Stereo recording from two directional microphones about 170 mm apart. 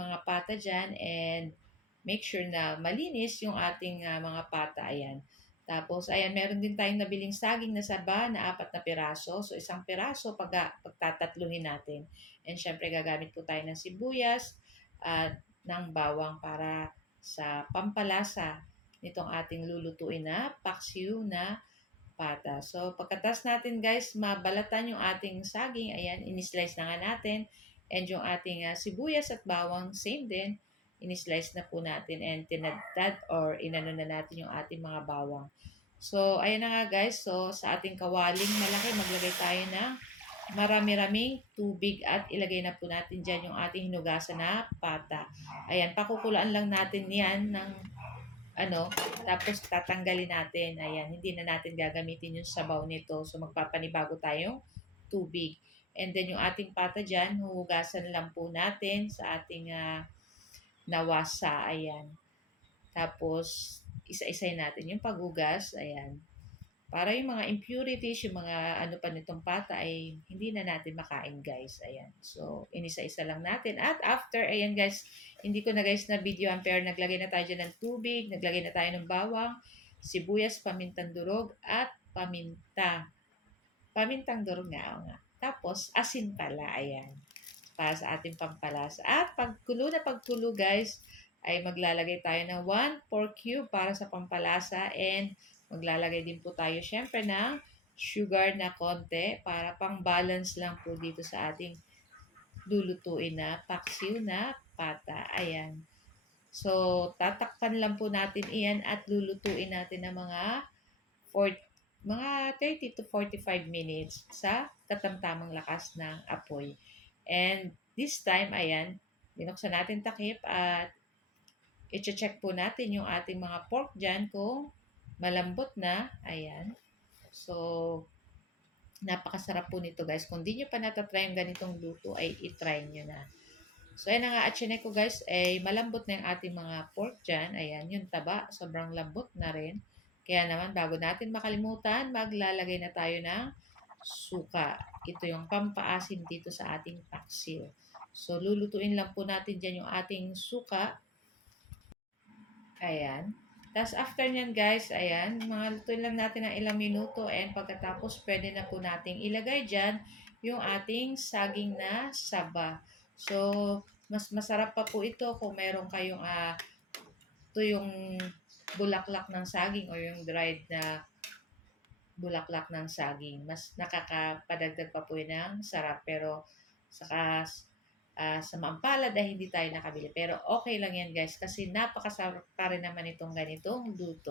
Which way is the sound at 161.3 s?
50° left (ahead or behind).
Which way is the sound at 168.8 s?
50° left (ahead or behind).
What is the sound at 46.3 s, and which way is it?
A woman's voice, 45° left (ahead or behind).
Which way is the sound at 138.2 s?
45° left (ahead or behind).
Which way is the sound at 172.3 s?
50° left (ahead or behind).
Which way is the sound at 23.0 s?
45° left (ahead or behind).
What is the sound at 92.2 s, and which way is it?
Speech, 45° left (ahead or behind).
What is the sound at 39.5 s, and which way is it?
Speech, 45° left (ahead or behind).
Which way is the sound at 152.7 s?
50° left (ahead or behind).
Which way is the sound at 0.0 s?
45° left (ahead or behind).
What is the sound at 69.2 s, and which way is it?
Speech, 45° left (ahead or behind).